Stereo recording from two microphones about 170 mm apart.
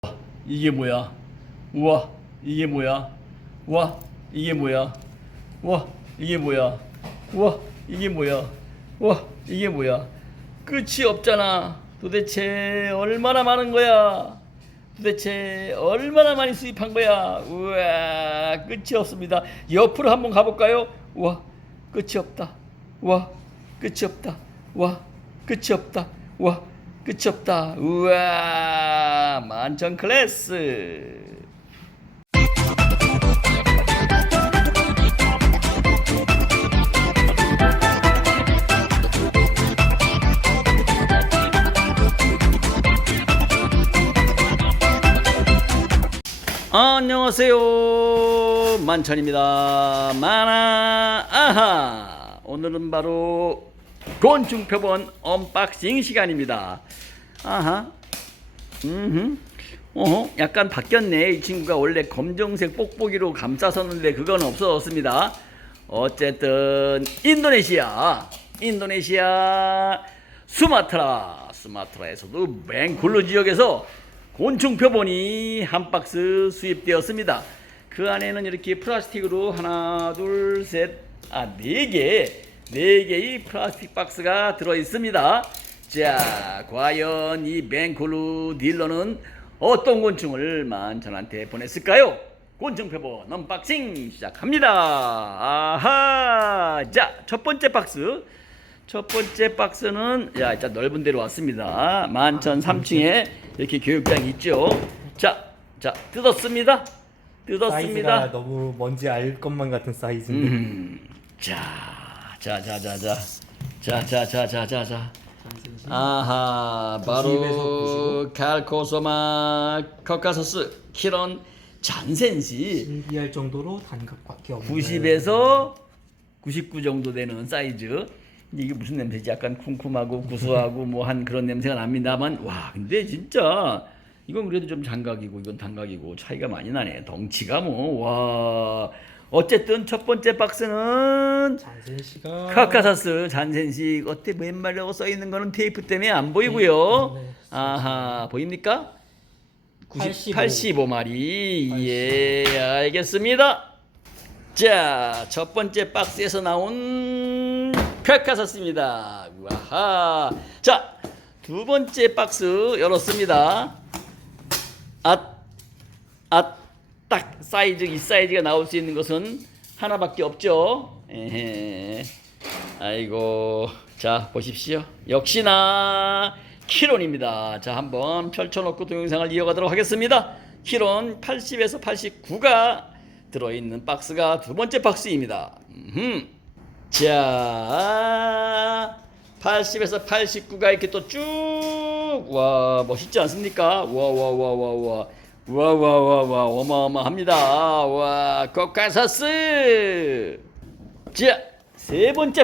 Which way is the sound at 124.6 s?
15° left (ahead or behind).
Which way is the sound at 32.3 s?
Centre (ahead or behind).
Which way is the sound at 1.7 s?
5° left (ahead or behind).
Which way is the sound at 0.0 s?
5° left (ahead or behind).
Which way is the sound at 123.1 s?
15° right (ahead or behind).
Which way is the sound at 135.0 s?
Centre (ahead or behind).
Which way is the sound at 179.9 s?
Centre (ahead or behind).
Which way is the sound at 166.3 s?
Centre (ahead or behind).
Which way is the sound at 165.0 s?
Centre (ahead or behind).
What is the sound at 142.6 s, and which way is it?
A man's voice, 10° left (ahead or behind).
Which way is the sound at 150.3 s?
Centre (ahead or behind).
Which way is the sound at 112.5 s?
Centre (ahead or behind).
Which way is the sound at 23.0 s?
5° left (ahead or behind).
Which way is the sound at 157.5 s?
10° right (ahead or behind).